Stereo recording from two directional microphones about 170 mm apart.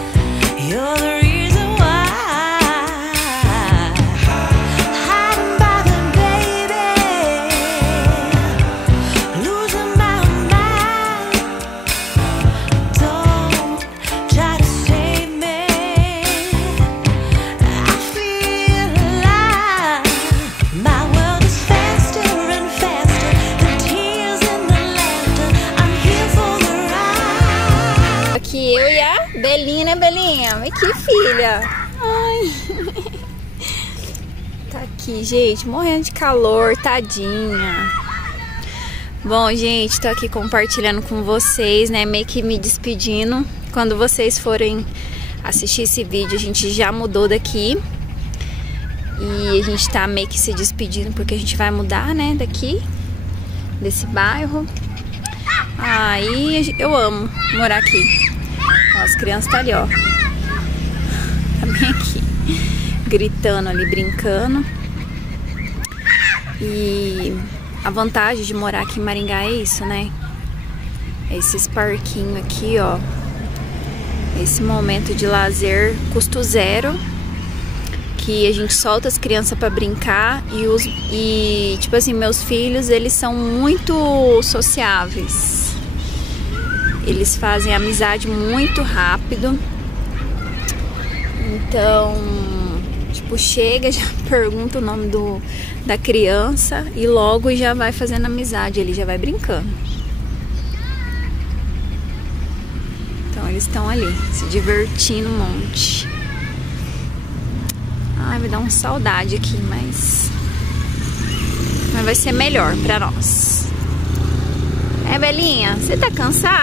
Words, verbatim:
You're the reason why. Hiding by the baby, losing my mind. Don't try to save me, I feel alive. My world is faster and faster, the tears and the laughter. I'm here for the ride. Aqui eu e a Belinha, né, Belinha? Vem aqui, filha. Ai. Tá aqui, gente, morrendo de calor, tadinha. Bom, gente, tô aqui compartilhando com vocês, né, meio que me despedindo. Quando vocês forem assistir esse vídeo, a gente já mudou daqui. E a gente tá meio que se despedindo porque a gente vai mudar, né, daqui, desse bairro. Aí eu amo morar aqui. Ó, as crianças tá ali, ó. Tá bem aqui, gritando ali, brincando. E a vantagem de morar aqui em Maringá é isso, né? É esses parquinhos aqui, ó. Esse momento de lazer custo zero, que a gente solta as crianças pra brincar. E, os, e tipo assim, meus filhos, eles são muito sociáveis. Eles fazem amizade muito rápido. Então, tipo, chega, já pergunta o nome do, da criança e logo já vai fazendo amizade, ele já vai brincando. Então eles estão ali, se divertindo um monte. Ai, vai dar uma saudade aqui, mas... Mas vai ser melhor pra nós. É, Belinha, você tá cansada?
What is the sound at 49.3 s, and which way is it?
Speech, centre (ahead or behind).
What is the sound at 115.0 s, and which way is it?
Speech, 15° left (ahead or behind).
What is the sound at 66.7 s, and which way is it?
Speech, 5° left (ahead or behind).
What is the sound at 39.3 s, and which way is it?
A woman's voice, 5° left (ahead or behind).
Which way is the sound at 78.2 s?
Centre (ahead or behind).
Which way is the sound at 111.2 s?
40° left (ahead or behind).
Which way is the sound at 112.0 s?
5° left (ahead or behind).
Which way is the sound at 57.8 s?
35° right (ahead or behind).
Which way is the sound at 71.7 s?
10° left (ahead or behind).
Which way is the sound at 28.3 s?
30° left (ahead or behind).